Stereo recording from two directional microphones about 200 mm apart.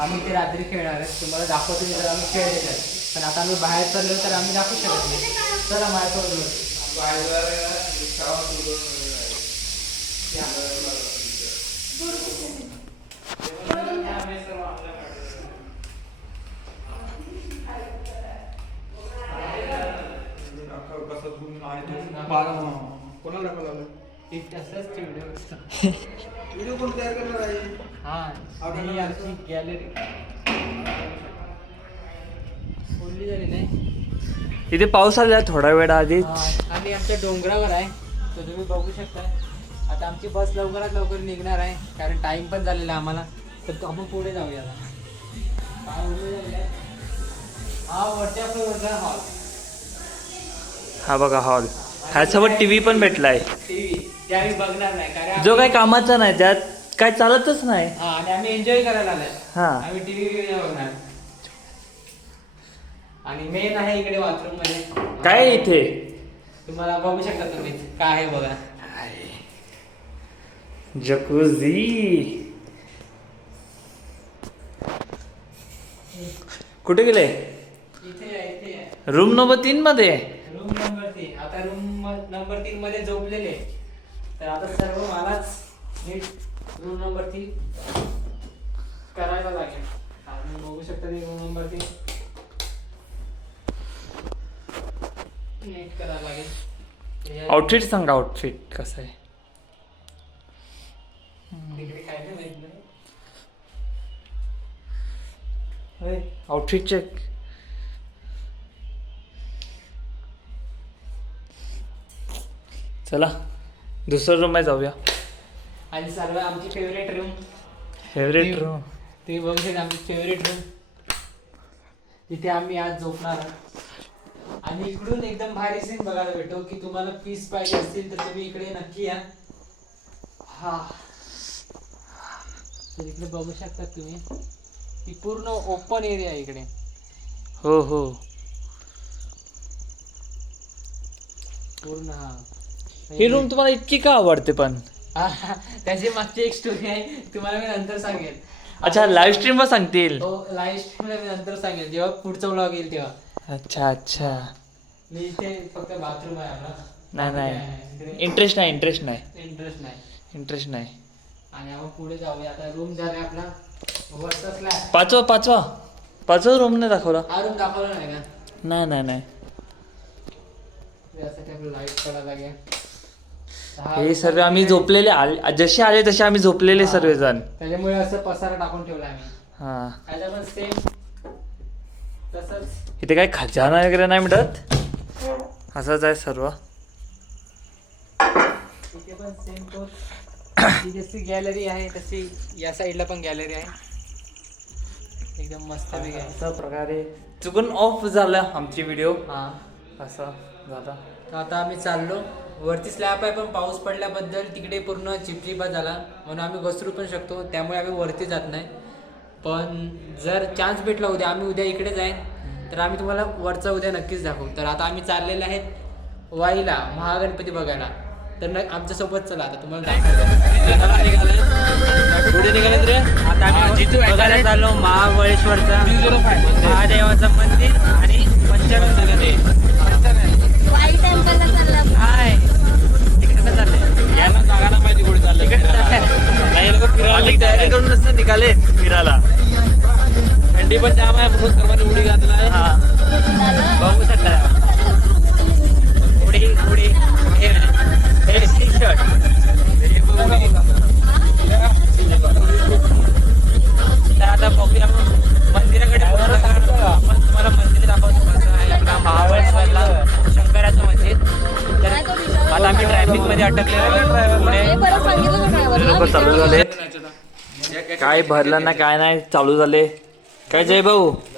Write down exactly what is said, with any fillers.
आम्ही ते रात्री खेळणार आहे, तुम्हाला दाखवतो मी जर आम्ही खेळले तर. पण आता आम्ही बाहेर चाललो तर आम्ही दाखवू शकत नाही. चला माझ्यासोबत कोणाला दाखवलं एक असंच व्हिडिओ व्हिडिओ कोण तयार करणार आहे? हां आणि आमची गॅलरी खोलली झाली नाही. इथे पाऊस आला थोडा वेळ आधी. आम्ही आमच्या डोंगरावर आहे तर तुम्ही बघू शकता. आता आमची बस लवकरात लवकर निघणार आहे कारण टाईम पण झालेला आम्हाला. तर आपण पुढे जाऊया. काय झालेलं हा वरच्या फ्लोअरचा हॉल. हा बघा हॉल. ह्यासोबत टीव्ही पण भेटलाय. टीव्ही ते आम्ही बघणार नाही कारण जो काही कामाचा नाही त्यात काय चालतच नाही. हा आणि आम्ही एन्जॉय करायला आलोय. हा आम्ही टीव्ही बघणार. आणि मेन आहे इकडे बाथरूम मध्ये काय इथे तुम्हाला बघू शकता तुम्ही काय आहे बघा. जकूझी कुठे गेले? इथे रूम नंबर तीन मध्ये. रूम नंबर तीन. आता रूम नंबर तीन मध्ये झोपलेले तर आता सर्व मलाच नीट रूम नंबर तीन करायला लागेल. आपण बघू शकता रूम नंबर तीन नीट करायला लागेल. आउटफिट सांगा. आउटफिट कसं आहे? Outfit check. चला दुसऱ्या रूम मध्ये जाऊया. आणि सर्व आमची फेवरेट रूम. फेवरेट रूम ते बघू शकता आमची फेवरेट रूम. तिथे आम्ही आज झोपणार. आणि इकडून एकदम भारी सीन बघायला भेटतो की तुम्हाला पीस पाहिजे असतील तर तुम्ही इकडे नक्की या. हा तर इकडे बघू शकता तुम्ही ती पूर्ण ओपन एरिया आहे इकडे. हो हो पूर्ण. हा ही रूम तुम्हाला इतकी का आवडते? पण त्याची मागची एक स्टोरी आहे तुम्हाला मी नंतर सांगेल. अच्छा लाईव्ह स्ट्रीम वर सांगतील? हो लाईव्ह स्ट्रीम ला मी नंतर सांगेल जेव्हा पुढचा व्लॉग येईल तेव्हा. अच्छा अच्छा. मी इथे फक्त बाथरूम आहे आपला. नाही नाही इंटरेस्ट नाही. इंटरेस्ट नाही इंटरेस्ट नाही इंटरेस्ट नाही. आणि आपण पुढे जाऊया. आता रूम झाला आपला वरचा स्लॅब. पाचवा पाचवा पाचवा रूम नाही दाखवला. हा रूम दाखवला नाही का? नाही नाही नाही. यासाठी आपल्याला लाईट करायला लागेल. हे सर्व आम्ही झोपलेले जसे आले तसे आम्ही झोपलेले सर्वजण. त्याच्यामुळे असं पसारा टाकून ठेवला आम्ही. हा आता पण सेम तसंच. इथे काही खजाना वगैरे नाही मिळत. असंच आहे सर्व. इथे पण सेम तो जशी गॅलरी आहे तशी या साईडला पण गॅलरी आहे. एकदम मस्त आहे. अशा प्रकारे चुकून ऑफ झाला आमची व्हिडिओ. हा असं झालं. आता आम्ही चाललो. वरती स्लॅब आहे पण पाऊस पडल्याबद्दल तिकडे पूर्ण चिपचिपा झाला म्हणून आम्ही घसरू पण शकतो. त्यामुळे आम्ही वरती जात नाही. पण जर चान्स भेटला उद्या आम्ही उद्या इकडे जाईन तर आम्ही तुम्हाला वरचा उद्या नक्कीच दाखवू. तर आता आम्ही चाललेले आहेत वाईला महागणपती बघायला. तर न आमच्यासोबत चला आता तुम्हाला दाखवतो. पुढे निघाले रे. आता आम्ही बघायला चाललो महाबळेश्वरचा महादेवाचं मंदिर आणि पंचगंगा. हाय तिकडे चालले. याला जागायला माहिती कुठे चालले. तयारी करून नसतं निघाले फिरायला. थंडी पण जाम आहे म्हणून सर्वांनी उडी घातलाय. बघू शकता उडी उडी हे टी शर्ट. तर आता बघूया मंदिराकडे. आपण तुम्हाला मंदिर दाखवतो कसं आहे आपला महाबळेश्वरला शंकराचं मंदिर. तर आता आम्ही ट्रॅफिक मध्ये अटकले. चालू झाले काय भरलं ना काय नाही चालू झाले. काय जय भाऊ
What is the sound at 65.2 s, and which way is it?
Speech, 15° left (ahead or behind).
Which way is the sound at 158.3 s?
30° left (ahead or behind).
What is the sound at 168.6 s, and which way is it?
A woman's voice, 40° left (ahead or behind).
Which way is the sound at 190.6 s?
15° left (ahead or behind).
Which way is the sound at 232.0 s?
Centre (ahead or behind).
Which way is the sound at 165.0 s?
40° left (ahead or behind).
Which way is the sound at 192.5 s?
55° left (ahead or behind).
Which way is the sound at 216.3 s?
20° left (ahead or behind).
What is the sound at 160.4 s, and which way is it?
Speech, 30° left (ahead or behind).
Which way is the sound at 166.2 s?
10° left (ahead or behind).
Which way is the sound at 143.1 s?
30° left (ahead or behind).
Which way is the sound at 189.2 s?
30° left (ahead or behind).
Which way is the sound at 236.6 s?
40° left (ahead or behind).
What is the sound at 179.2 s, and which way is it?
Speech, 15° left (ahead or behind).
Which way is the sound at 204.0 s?
15° left (ahead or behind).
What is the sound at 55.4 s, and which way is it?
Speech, 10° left (ahead or behind).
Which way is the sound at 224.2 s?
Centre (ahead or behind).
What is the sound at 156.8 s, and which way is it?
A man's voice, 25° left (ahead or behind).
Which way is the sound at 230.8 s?
60° left (ahead or behind).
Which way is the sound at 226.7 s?
Centre (ahead or behind).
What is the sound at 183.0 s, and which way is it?
A man's voice, centre (ahead or behind).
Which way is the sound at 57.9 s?
40° left (ahead or behind).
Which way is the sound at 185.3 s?
15° left (ahead or behind).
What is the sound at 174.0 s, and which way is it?
Speech, 20° left (ahead or behind).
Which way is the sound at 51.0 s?
Centre (ahead or behind).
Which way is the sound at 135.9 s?
30° right (ahead or behind).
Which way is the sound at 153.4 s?
30° left (ahead or behind).